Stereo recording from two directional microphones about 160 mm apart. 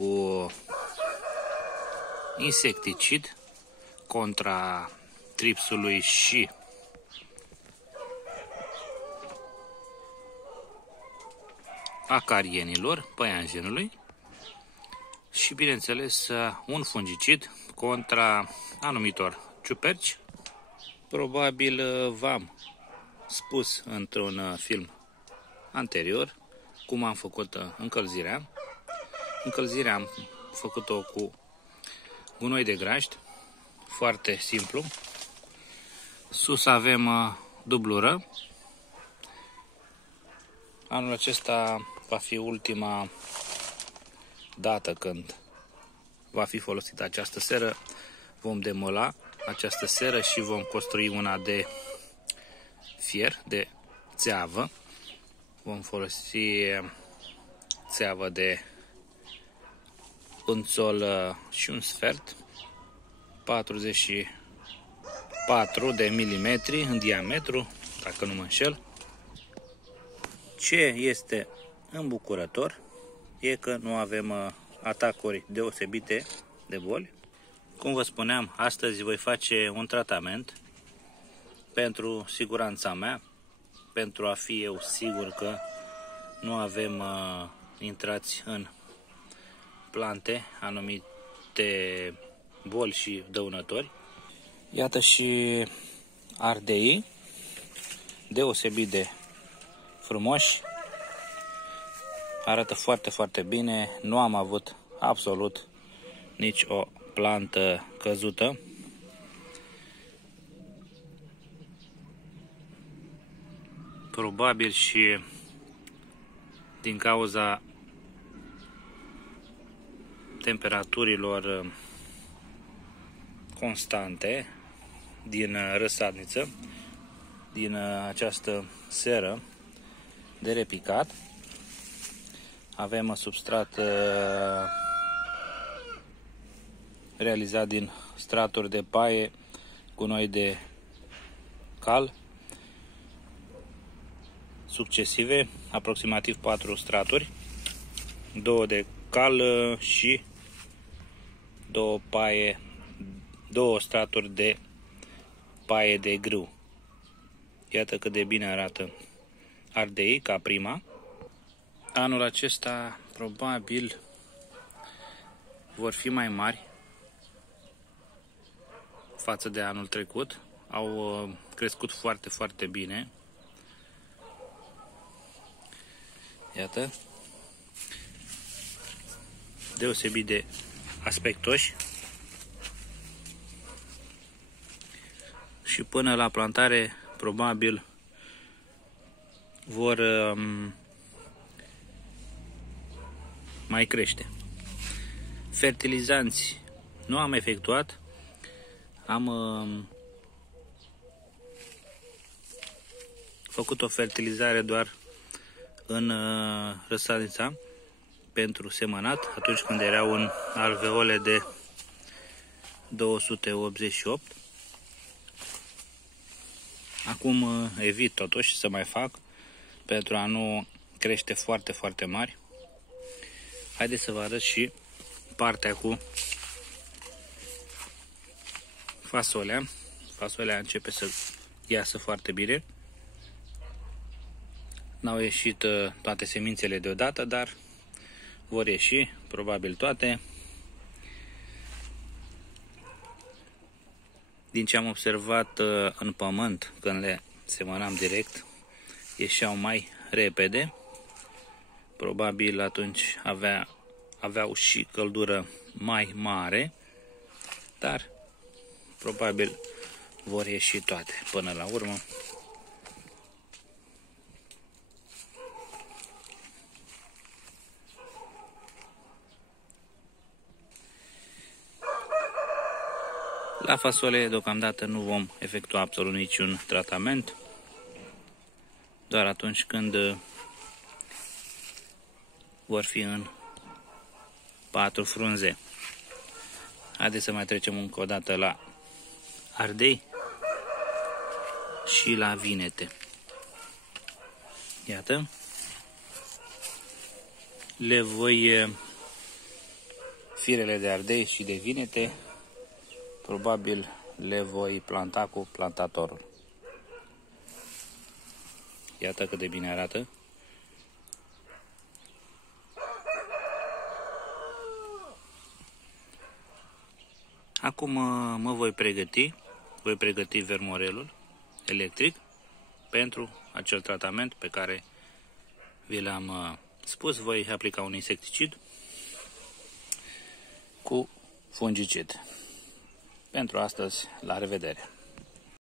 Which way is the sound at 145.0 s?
25° left (ahead or behind).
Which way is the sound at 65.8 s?
15° left (ahead or behind).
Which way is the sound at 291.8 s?
30° left (ahead or behind).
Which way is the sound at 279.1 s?
30° left (ahead or behind).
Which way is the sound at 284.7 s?
30° left (ahead or behind).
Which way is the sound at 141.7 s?
30° left (ahead or behind).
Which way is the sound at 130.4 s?
25° left (ahead or behind).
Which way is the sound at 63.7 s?
70° left (ahead or behind).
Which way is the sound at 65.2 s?
20° left (ahead or behind).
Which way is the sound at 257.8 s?
25° left (ahead or behind).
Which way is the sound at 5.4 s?
75° left (ahead or behind).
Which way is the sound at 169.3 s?
25° left (ahead or behind).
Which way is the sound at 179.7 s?
25° left (ahead or behind).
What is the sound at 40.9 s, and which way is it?
A man's voice, 25° left (ahead or behind).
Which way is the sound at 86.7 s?
15° left (ahead or behind).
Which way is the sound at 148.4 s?
25° left (ahead or behind).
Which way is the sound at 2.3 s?
70° left (ahead or behind).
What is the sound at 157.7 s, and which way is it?
Speech, 20° left (ahead or behind).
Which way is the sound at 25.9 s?
20° left (ahead or behind).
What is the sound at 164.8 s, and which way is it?
Chicken, 30° left (ahead or behind).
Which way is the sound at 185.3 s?
25° left (ahead or behind).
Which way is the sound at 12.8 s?
20° left (ahead or behind).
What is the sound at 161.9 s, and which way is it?
Speech, 25° left (ahead or behind).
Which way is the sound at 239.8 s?
35° left (ahead or behind).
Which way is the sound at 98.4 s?
25° left (ahead or behind).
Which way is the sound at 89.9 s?
15° left (ahead or behind).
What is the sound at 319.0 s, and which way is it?
Speech, 25° left (ahead or behind).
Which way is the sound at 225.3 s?
25° left (ahead or behind).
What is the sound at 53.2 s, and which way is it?
Speech, 20° left (ahead or behind).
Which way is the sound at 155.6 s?
20° left (ahead or behind).